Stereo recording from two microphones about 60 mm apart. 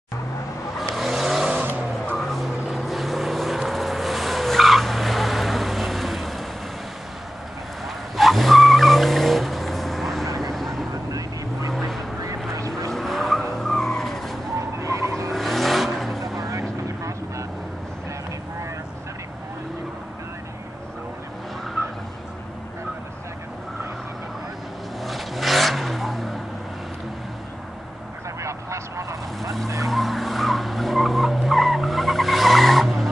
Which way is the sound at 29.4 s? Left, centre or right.
Centre.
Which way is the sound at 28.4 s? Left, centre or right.
Right.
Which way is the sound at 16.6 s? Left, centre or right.
Right.